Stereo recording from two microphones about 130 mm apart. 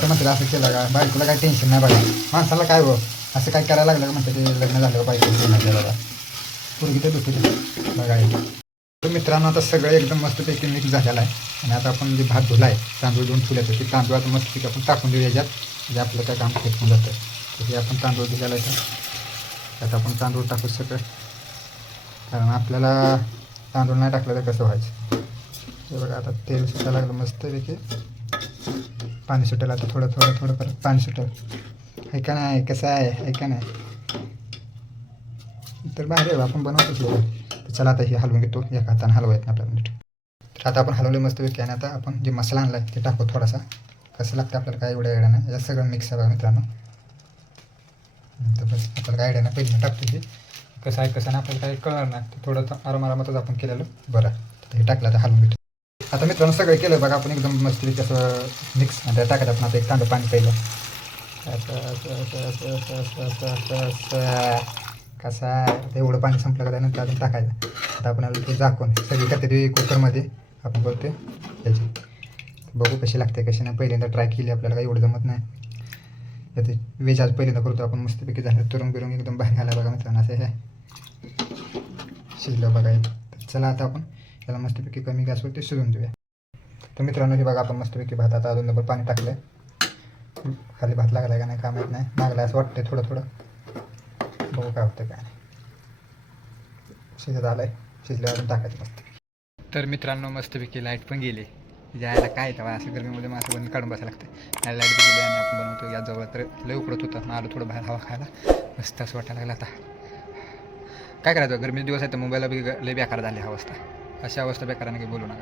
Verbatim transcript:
म्हणतात असं केलं का, बायकोला काय टेन्शन नाही बघा. माणसाला काय हो असं काय करायला लागलं का म्हणतात ते लग्न झालं बायको नाही बघा. पूर्वी तर दुसरी बघा. तर मित्रांनो आता सगळं एकदम मस्तपैकी मिक्स झालेलं आहे आणि आता आपण जे भात धुला आहे तांदूळ दोन ठेवल्याचं ते तांदूळ आता मस्तपैकी आपण टाकून देऊ याच्यात. म्हणजे आपलं काय काम फेकून जातं. तर हे आपण तांदूळ दिलेलं आहे त्यात आपण तांदूळ टाकू सगळं, कारण आपल्याला तांदूळ नाही टाकलं तर कसं व्हायचं. हे बघा आता तेल सुटायला लागलं मस्तपैकी, पाणी सुटायला आता थोडं थोडं थोडं परत पाणी सुटेल. आहे का नाही, कसं आहे आहे का नाही, तर बाहेर आपण बनवतोच बघा. तर चला आता हे हलवून घेतो, एका हाताने हलवायचं ना आपल्याला नीट. तर आता आपण हलवले मस्तपैकी आणि आता आपण जे मसाला आणला आहे ते टाकू थोडासा. कसं लागतं आपल्याला काय एवढं आयडिया नाही, यात सगळं मिक्स आहे बघा मित्रांनो. तर बस आपल्याला काय आयडिया नाही, पहिले टाकतो हे कसं आहे कसं नाही आपल्याला काही कळणार नाही. तर थोडं आराम आरामातच आपण केलेलं बरं. तर हे टाकलं आता हलवून घेतो. आता मित्रांनो सगळं केलं बघा आपण एकदम मस्तपैकी असं मिक्स. आणि त्या टाकायचं आपण आता एक तांदूळ पाणी पहिलं असं असं असं असं असं असं असं असं कसं आहे. आता एवढं पाणी संपलं का त्यानंतर अजून टाकायचं. आता आपण ते झाकून सगळी करते ते कुकरमध्ये आपण करतो त्याची. बघू कशी लागते कशी नाही. पहिल्यांदा ट्राय केली आपल्याला काही एवढं जमत नाही. ते वेज आज पहिल्यांदा करतो आपण मस्तपैकी झालं. तुरुंग बिरुंग एकदम बाहेर आला बघा मित्रांनो. असं हे शिजलं बघा. चला आता आपण त्याला मस्तपैकी कमी गॅसवर ते शिजवून देऊया. तर मित्रांनो हे बघा आपण मस्तपैकी भात आता अजून नंबर पाणी टाकलं आहे. खाली भात लागला का नाही काय माहीत नाही, लागला असं वाटतंय थोडं थोडं. बघू काय होतं काय नाही. शिजत आलं आहे, शिजल्यावर अजून टाकायचं मस्त. तर मित्रांनो मस्तपैकी लाईट पण गेली. जायला काय तेव्हा असं गरमीमध्ये मासे बंद काढून बसायला लागतं. लाईट गेली आणि आपण बनवतो या जवळ. तर लय उकडत होतं, मग आलो थोडं बाहेर हवा खायला. मस्त असं वाटायला लागलं. आता काय करायचं, गरमीचे दिवस आहे तर मुंबईला बी लय बेकार झाली अवस्था. अशी अवस्था बेकाराने काही बोलू नका.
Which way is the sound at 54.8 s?
5° right (ahead or behind).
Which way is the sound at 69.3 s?
5° right (ahead or behind).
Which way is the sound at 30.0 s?
Centre (ahead or behind).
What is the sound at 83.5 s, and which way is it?
A man's voice, 15° right (ahead or behind).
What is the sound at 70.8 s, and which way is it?
A man's voice, 15° right (ahead or behind).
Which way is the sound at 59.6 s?
5° right (ahead or behind).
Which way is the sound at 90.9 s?
20° right (ahead or behind).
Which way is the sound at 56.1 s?
15° right (ahead or behind).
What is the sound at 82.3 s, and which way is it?
Pigeon, 30° right (ahead or behind).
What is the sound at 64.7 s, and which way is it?
Speech, 15° right (ahead or behind).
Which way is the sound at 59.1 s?
15° right (ahead or behind).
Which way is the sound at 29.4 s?
15° right (ahead or behind).